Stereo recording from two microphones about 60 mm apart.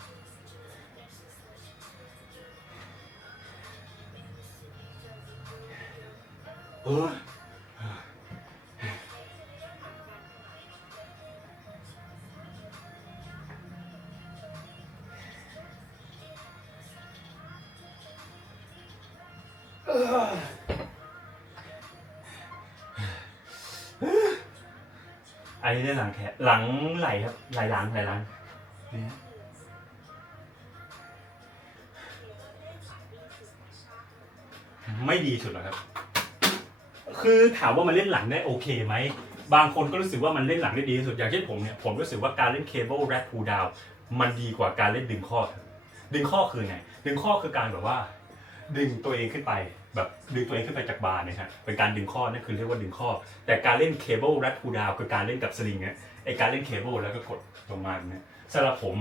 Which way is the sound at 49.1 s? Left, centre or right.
Centre.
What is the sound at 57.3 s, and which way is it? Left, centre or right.
Speech, centre.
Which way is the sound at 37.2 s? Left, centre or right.
Centre.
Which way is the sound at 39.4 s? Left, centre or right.
Centre.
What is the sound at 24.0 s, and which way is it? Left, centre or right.
Music, centre.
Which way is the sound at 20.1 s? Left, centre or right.
Centre.